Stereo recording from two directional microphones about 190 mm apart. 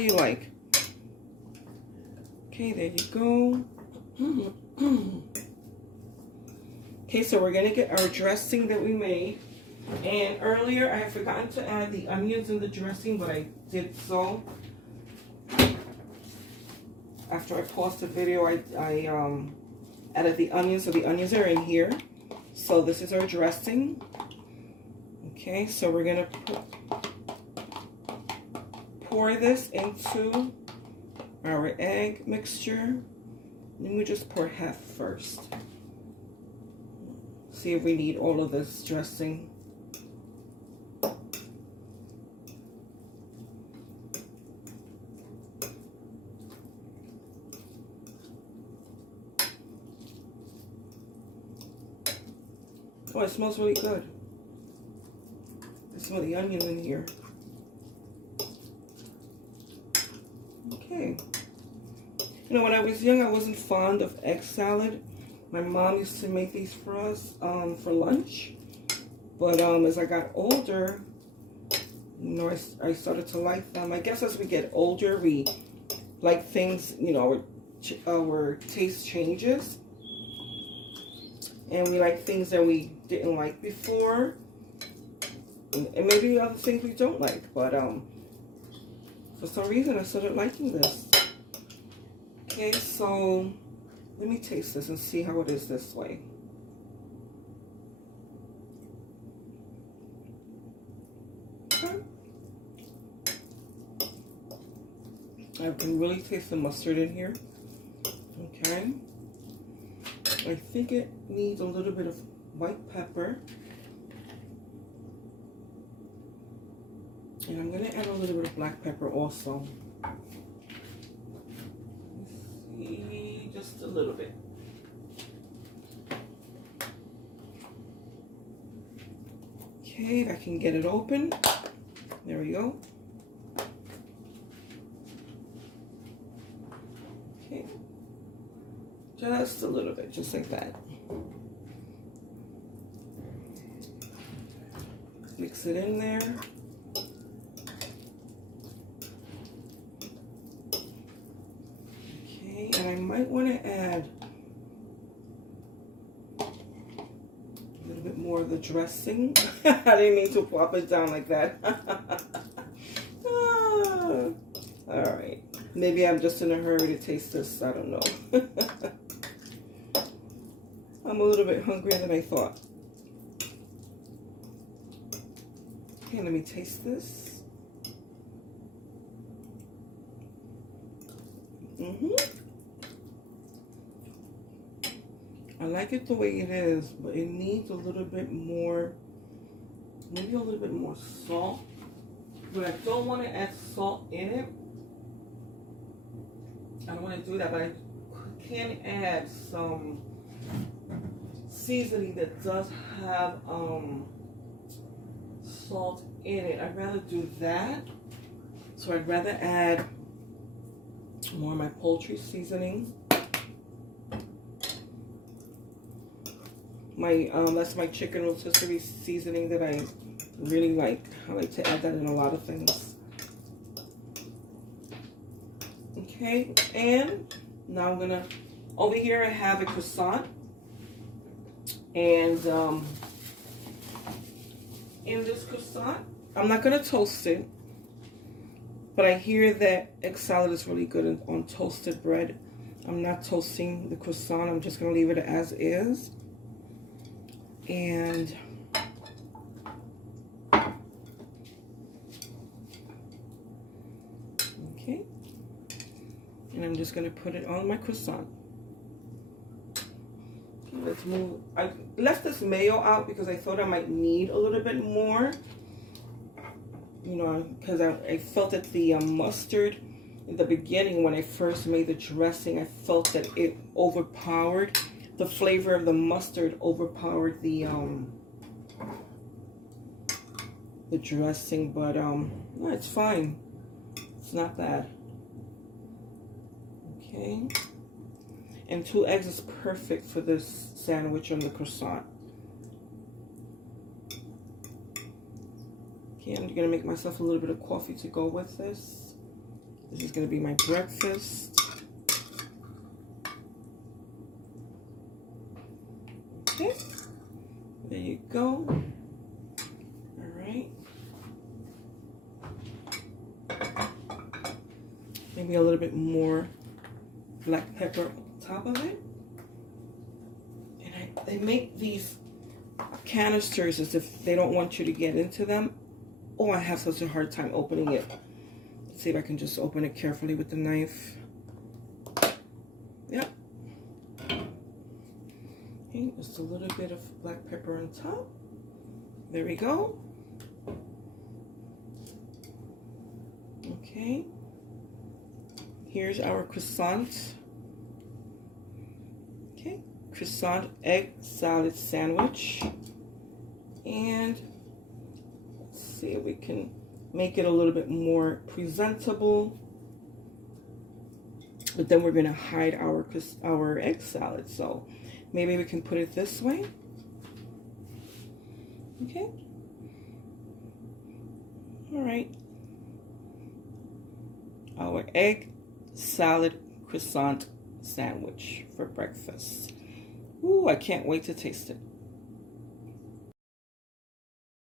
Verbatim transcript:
you like. Okay, there you go. Okay, so we're gonna get our dressing that we made. And earlier I had forgotten to add the onions in the dressing, but I did so. After I paused the video, I, I um, added the onions, so the onions are in here. So this is our dressing. Okay, so we're gonna put, pour this into our egg mixture. Then we just pour half first. See if we need all of this dressing. Oh, it smells really good. I smell the onion in here. Okay. You know, when I was young, I wasn't fond of egg salad. My mom used to make these for us um, for lunch. But um, as I got older, you know, I, I started to like them. I guess as we get older, we like things, you know, our, our taste changes. And we like things that we didn't like before. And maybe other things we don't like. But um, for some reason, I started liking this. Okay, so let me taste this and see how it is this way. Okay. I can really taste the mustard in here. Okay. I think it needs a little bit of white pepper. And I'm going to add a little bit of black pepper also. Let's see, just a little bit. Okay, if I can get it open. There we go. Okay. Just a little bit, just like that. Mix it in there. Okay, and I might want to add a little bit more of the dressing. I didn't mean to plop it down like that. Ah, all right. Maybe I'm just in a hurry to taste this. I don't know. I'm a little bit hungrier than I thought. Okay, let me taste this. Mm-hmm. I like it the way it is, but it needs a little bit more, maybe a little bit more salt. But I don't want to add salt in it I don't want to do that, but I can add some seasoning that does have um, salt in it. I'd rather do that. So I'd rather add more of my poultry seasoning. My um, that's my chicken rotisserie seasoning that I really like. I like to add that in a lot of things. Okay, and now I'm gonna, over here I have a croissant, and um, in this croissant, I'm not gonna toast it, but I hear that egg salad is really good on, on toasted bread. I'm not toasting the croissant, I'm just gonna leave it as is. And okay, and I'm just gonna put it on my croissant. Okay, let's move. I left this mayo out because I thought I might need a little bit more, you know, because I, I felt that the uh, mustard in the beginning when I first made the dressing, I felt that it overpowered. The flavor of the mustard overpowered the um, the dressing, but um, no, it's fine. It's not bad. Okay, and two eggs is perfect for this sandwich on the croissant. Okay, I'm gonna make myself a little bit of coffee to go with this. This is gonna be my breakfast. Okay, there you go. All right. Maybe a little bit more black pepper on top of it. And I, they make these canisters as if they don't want you to get into them. Oh, I have such a hard time opening it. Let's see if I can just open it carefully with the knife. Yep. Okay, just a little bit of black pepper on top. There we go. Okay. Here's our croissant. Okay, croissant egg salad sandwich. And let's see if we can make it a little bit more presentable. But then we're gonna hide our our egg salad. So maybe we can put it this way. Okay. All right. Our egg salad croissant sandwich for breakfast. Ooh, I can't wait to taste it.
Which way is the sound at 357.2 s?
45° left (ahead or behind).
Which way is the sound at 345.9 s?
50° left (ahead or behind).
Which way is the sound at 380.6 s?
35° left (ahead or behind).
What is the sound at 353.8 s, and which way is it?
Speech, 50° left (ahead or behind).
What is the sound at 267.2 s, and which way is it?
Speech, 50° left (ahead or behind).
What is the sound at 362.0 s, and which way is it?
Speech, 45° left (ahead or behind).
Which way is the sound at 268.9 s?
55° left (ahead or behind).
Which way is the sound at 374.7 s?
35° left (ahead or behind).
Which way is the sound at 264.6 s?
45° left (ahead or behind).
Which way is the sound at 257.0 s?
50° left (ahead or behind).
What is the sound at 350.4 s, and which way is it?
Speech, 45° left (ahead or behind).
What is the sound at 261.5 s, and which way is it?
Speech, 50° left (ahead or behind).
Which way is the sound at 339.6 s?
50° left (ahead or behind).